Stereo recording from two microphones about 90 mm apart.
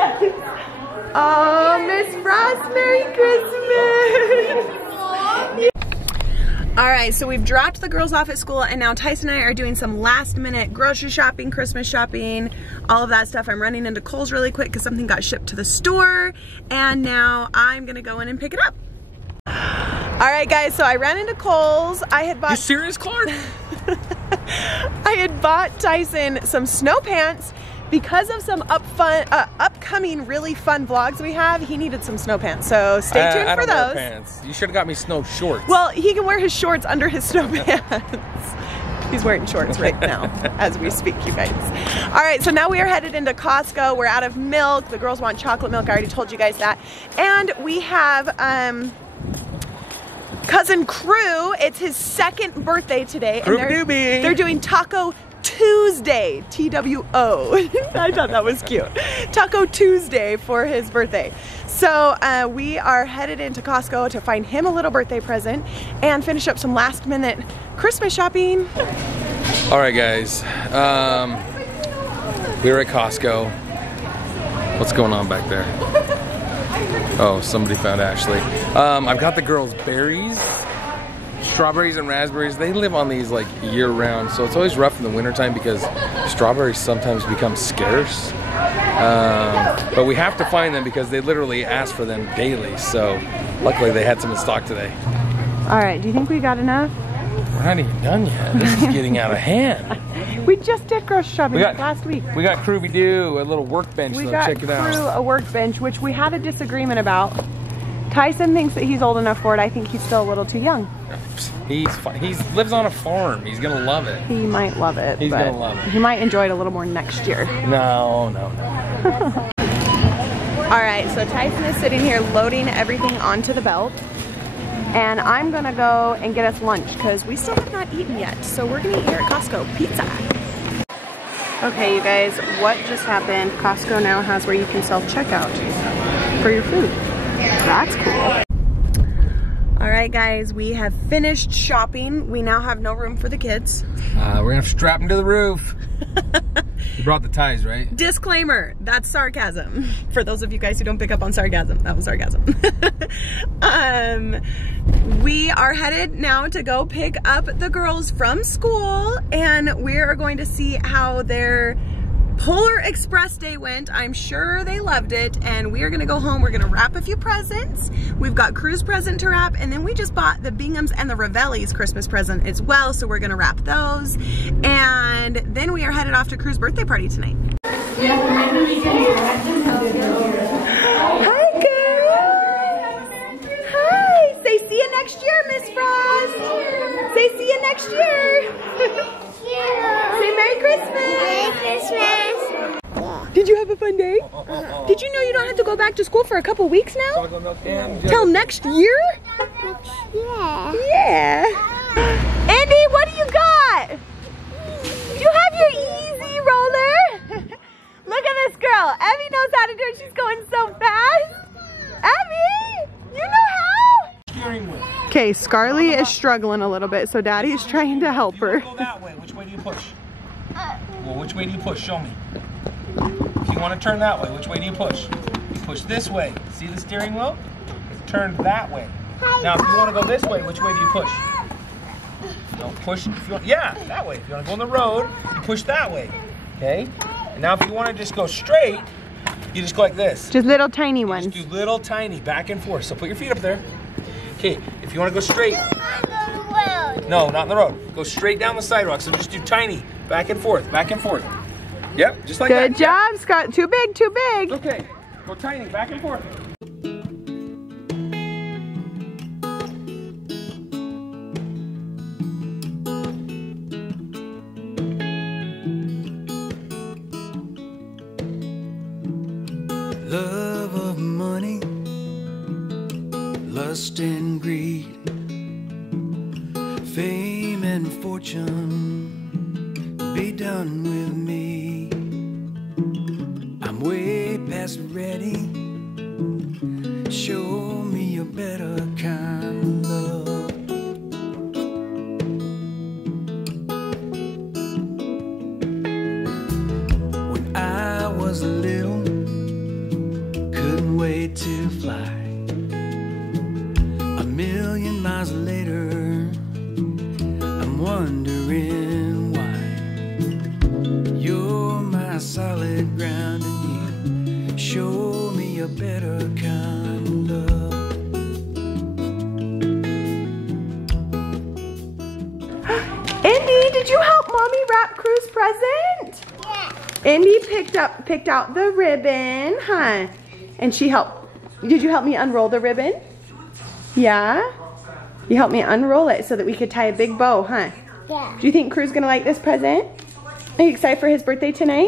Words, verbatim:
Oh, Miss Frost, Merry Christmas! All right, so we've dropped the girls off at school, and now Tyson and I are doing some last minute grocery shopping, Christmas shopping, all of that stuff. I'm running into Kohl's really quick because something got shipped to the store, and now I'm gonna go in and pick it up. All right, guys, so I ran into Kohl's. I had bought- You serious, Clark? I had bought Tyson some snow pants. Because of some up fun, uh, upcoming really fun vlogs we have, he needed some snow pants. So stay tuned I, I for don't those. Wear pants. You should have got me snow shorts. Well, he can wear his shorts under his snow pants. He's wearing shorts right now as we speak, you guys. All right, so now we are headed into Costco. We're out of milk. The girls want chocolate milk. I already told you guys that. And we have um, cousin Crew. It's his second birthday today. And they're, they're doing Taco Tuesday, T W O. I thought that was cute. Taco Tuesday for his birthday. So uh, we are headed into Costco to find him a little birthday present and finish up some last minute Christmas shopping. All right, guys. Um, we were at Costco. What's going on back there? Oh, somebody found Ashley. Um, I've got the girls berries. Strawberries and raspberries, they live on these like year round, so it's always rough in the wintertime because strawberries sometimes become scarce. Um, but we have to find them because they literally ask for them daily, so luckily they had some in stock today. Alright, do you think we got enough? We're not even done yet. This is getting out of hand. We just did grocery shopping we got, last week. We got Crew Doo, a little workbench, we so got check it out. Crew a workbench, which we had a disagreement about. Tyson thinks that he's old enough for it. I think he's still a little too young. He's he lives on a farm. He's gonna love it. He might love it. He's but gonna love it. He might enjoy it a little more next year. No, no, no. All right, so Tyson is sitting here loading everything onto the belt, and I'm gonna go and get us lunch because we still have not eaten yet. So we're gonna eat here at Costco pizza. Okay, you guys, what just happened? Costco now has where you can self-checkout for your food. That's cool. All right, guys, we have finished shopping. We now have no room for the kids. Uh, we're gonna have to strap them to the roof. You brought the ties, right? Disclaimer, that's sarcasm. For those of you guys who don't pick up on sarcasm, that was sarcasm. um, we are headed now to go pick up the girls from school, and we are going to see how their Polar Express day went. I'm sure they loved it, and we are gonna go home. We're gonna wrap a few presents. We've got Crew's present to wrap, and then we just bought the Binghams and the Ravelli's Christmas present as well, so we're gonna wrap those. And then we are headed off to Crew's birthday party tonight. Hi, girl. Hi. Say see you next year, Miss Frost. Say see you next year. Say Merry Christmas. Merry Christmas. Did you have a fun day? Did you know you don't have to go back to school for a couple weeks now? Till next year? Next year. Yeah. Andy, what do you got? You have your easy roller. Look at this girl. Abby knows how to do it. She's going so fast. Abby, you know how? Okay, Scarly is struggling a little bit, so Daddy's trying to help her. Go that way. Which way do you push? Well, which way do you push? Show me. If you want to turn that way, which way do you push? You push this way. See the steering wheel? It's turned that way. Now, if you want to go this way, which way do you push? No, push. If you want, yeah, that way. If you want to go on the road, you push that way. Okay? And now, if you want to just go straight, you just go like this. Just little tiny ones. Just do little tiny back and forth. So put your feet up there. Okay. If you want to go straight. No, not on the road. Go straight down the sidewalk. So just do tiny back and forth, back and forth. Yep, just like that. Good job, Scott. Too big, too big. Okay, go tiny, back and forth. Love of money, lust and greed, fame and fortune, be done with me. I'm way past ready. Show me a better kind of love. When I was little, couldn't wait to fly. A million miles later, I'm wondering why. You're my solid ground, and you show me a better kind of love. Indy, did you help Mommy wrap Crew's present? Yeah. Indy picked up picked out the ribbon, huh? And she helped. Did you help me unroll the ribbon? Yeah? You helped me unroll it so that we could tie a big bow, huh? Yeah. Do you think Crew's gonna like this present? Are you excited for his birthday tonight?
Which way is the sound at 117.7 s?
30° right (ahead or behind).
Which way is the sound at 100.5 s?
20° left (ahead or behind).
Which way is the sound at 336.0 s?
15° left (ahead or behind).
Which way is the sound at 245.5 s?
25° right (ahead or behind).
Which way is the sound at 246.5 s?
10° right (ahead or behind).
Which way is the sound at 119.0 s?
20° right (ahead or behind).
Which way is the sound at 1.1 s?
10° right (ahead or behind).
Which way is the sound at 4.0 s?
10° left (ahead or behind).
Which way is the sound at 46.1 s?
5° right (ahead or behind).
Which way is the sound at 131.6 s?
15° left (ahead or behind).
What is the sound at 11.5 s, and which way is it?
A woman's voice, 20° left (ahead or behind).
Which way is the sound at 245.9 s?
25° right (ahead or behind).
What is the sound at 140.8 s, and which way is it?
Speech, 20° left (ahead or behind).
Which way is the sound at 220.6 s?
20° right (ahead or behind).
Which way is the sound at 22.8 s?
10° left (ahead or behind).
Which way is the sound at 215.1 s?
15° left (ahead or behind).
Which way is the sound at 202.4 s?
10° right (ahead or behind).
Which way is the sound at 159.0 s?
20° left (ahead or behind).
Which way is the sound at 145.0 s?
25° left (ahead or behind).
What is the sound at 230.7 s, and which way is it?
Speech, 60° left (ahead or behind).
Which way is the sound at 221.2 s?
15° right (ahead or behind).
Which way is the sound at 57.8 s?
15° left (ahead or behind).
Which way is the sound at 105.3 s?
25° right (ahead or behind).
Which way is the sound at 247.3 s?
5° right (ahead or behind).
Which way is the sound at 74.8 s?
15° left (ahead or behind).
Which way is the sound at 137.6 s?
20° left (ahead or behind).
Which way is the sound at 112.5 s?
15° right (ahead or behind).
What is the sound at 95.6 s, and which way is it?
Speech, 20° right (ahead or behind).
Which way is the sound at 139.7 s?
20° left (ahead or behind).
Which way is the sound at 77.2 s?
15° left (ahead or behind).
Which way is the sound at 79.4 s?
60° left (ahead or behind).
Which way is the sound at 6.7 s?
20° left (ahead or behind).